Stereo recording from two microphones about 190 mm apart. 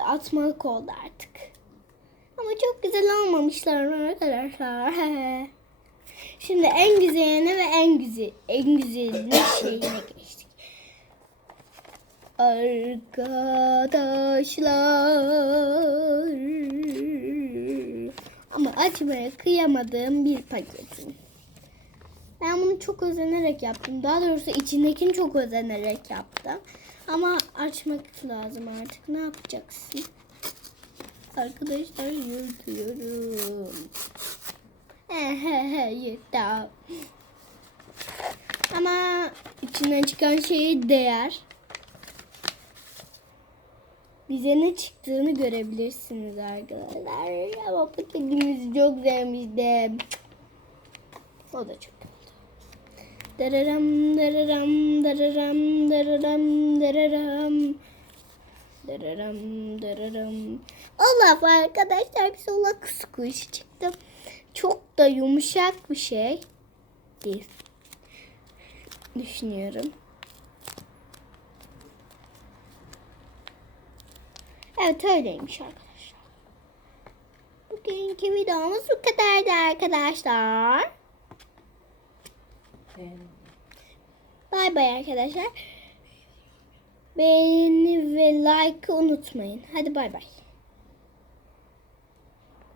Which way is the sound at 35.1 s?
70° right (ahead or behind).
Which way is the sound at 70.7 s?
20° right (ahead or behind).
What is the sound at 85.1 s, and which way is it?
Speech, 50° right (ahead or behind).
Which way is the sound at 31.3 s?
45° right (ahead or behind).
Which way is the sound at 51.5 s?
35° right (ahead or behind).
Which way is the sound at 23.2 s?
80° right.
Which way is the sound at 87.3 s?
90° right.